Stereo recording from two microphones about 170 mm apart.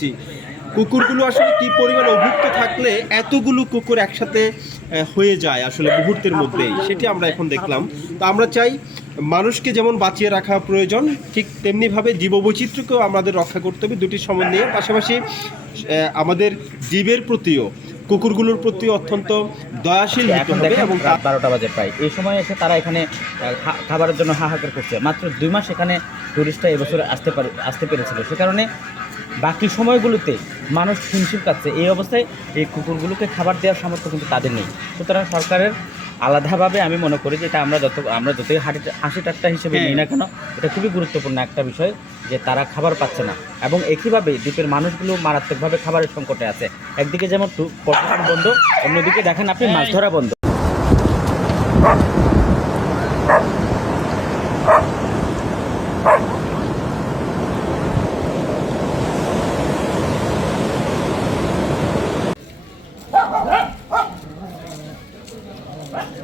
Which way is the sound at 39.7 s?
5° right (ahead or behind).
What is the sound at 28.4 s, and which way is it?
Speech, 20° right (ahead or behind).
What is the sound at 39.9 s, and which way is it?
Speech, 15° right (ahead or behind).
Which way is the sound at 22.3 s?
10° right (ahead or behind).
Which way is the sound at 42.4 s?
15° right (ahead or behind).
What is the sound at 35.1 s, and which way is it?
Speech, 15° right (ahead or behind).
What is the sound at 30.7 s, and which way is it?
Speech, 25° right (ahead or behind).